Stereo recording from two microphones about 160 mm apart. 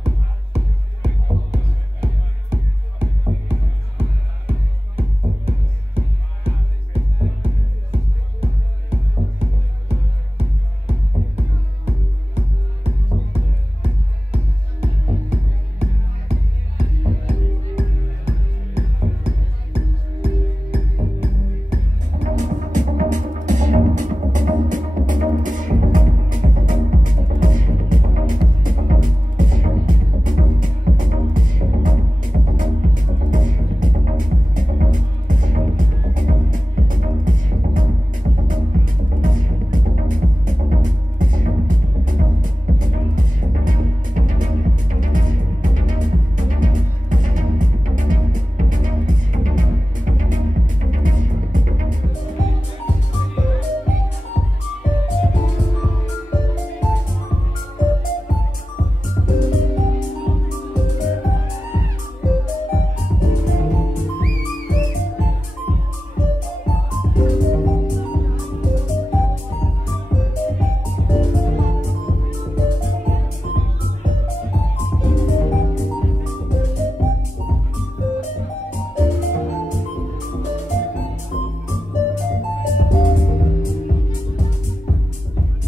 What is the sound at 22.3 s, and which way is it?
Music, 50° right (ahead or behind).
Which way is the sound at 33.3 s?
55° right (ahead or behind).